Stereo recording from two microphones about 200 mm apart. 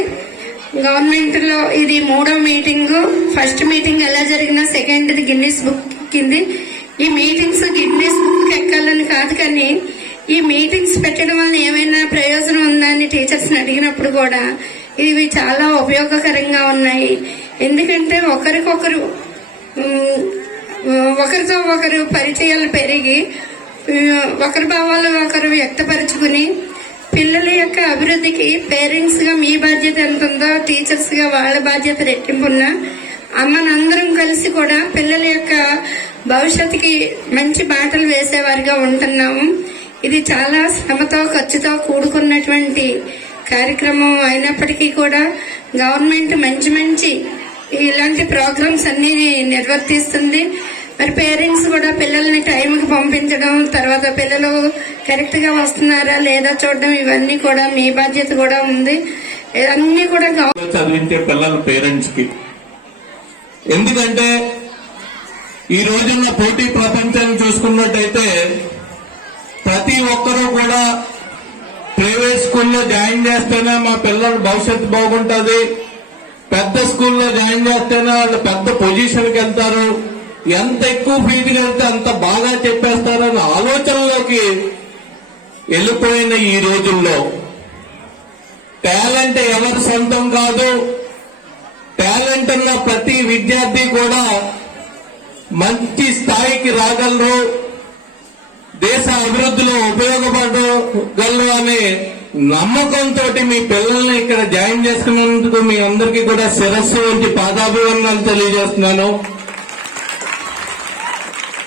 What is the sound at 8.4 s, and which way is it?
Speech, 60° left (ahead or behind).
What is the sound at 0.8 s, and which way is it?
Speech, 60° left (ahead or behind).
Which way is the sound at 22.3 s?
60° left (ahead or behind).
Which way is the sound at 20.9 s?
60° left (ahead or behind).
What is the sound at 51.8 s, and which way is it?
Speech, 60° left (ahead or behind).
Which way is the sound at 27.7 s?
60° left (ahead or behind).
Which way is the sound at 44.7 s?
60° left (ahead or behind).